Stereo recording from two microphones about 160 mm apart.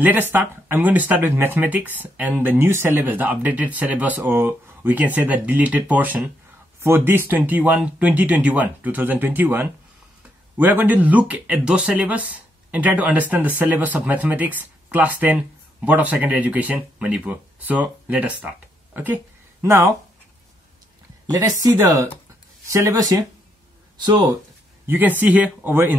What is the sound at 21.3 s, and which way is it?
Speech, 20° right (ahead or behind).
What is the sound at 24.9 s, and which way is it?
Speech, 10° right (ahead or behind).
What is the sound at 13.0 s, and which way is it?
Speech, 10° right (ahead or behind).